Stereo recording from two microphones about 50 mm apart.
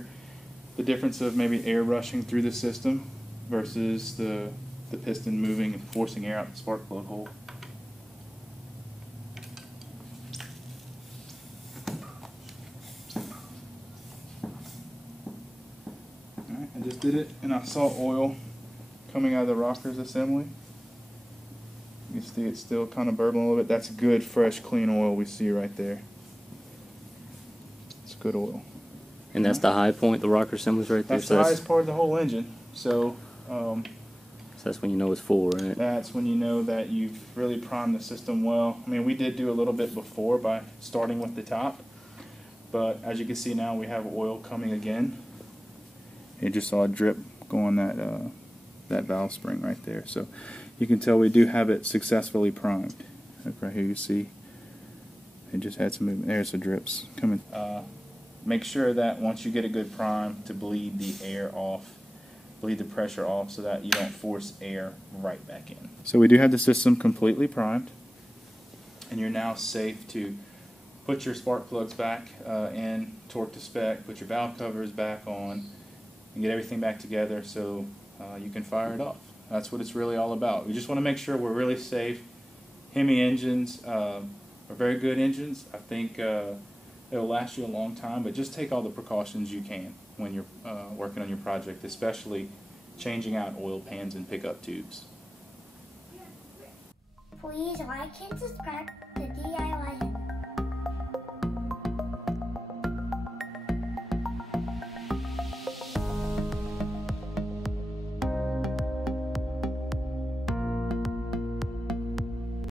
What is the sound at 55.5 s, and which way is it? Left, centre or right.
Speech, left.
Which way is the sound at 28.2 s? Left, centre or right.
Centre.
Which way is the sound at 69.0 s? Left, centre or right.
Centre.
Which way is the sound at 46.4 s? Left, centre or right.
Left.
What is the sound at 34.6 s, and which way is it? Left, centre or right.
Speech, centre.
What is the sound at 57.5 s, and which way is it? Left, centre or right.
Speech, centre.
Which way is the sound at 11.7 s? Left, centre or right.
Centre.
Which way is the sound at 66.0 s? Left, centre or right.
Left.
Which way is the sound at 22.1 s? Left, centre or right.
Centre.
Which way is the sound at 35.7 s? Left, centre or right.
Centre.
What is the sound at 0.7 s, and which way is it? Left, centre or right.
Speech, centre.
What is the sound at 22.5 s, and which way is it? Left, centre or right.
Speech, centre.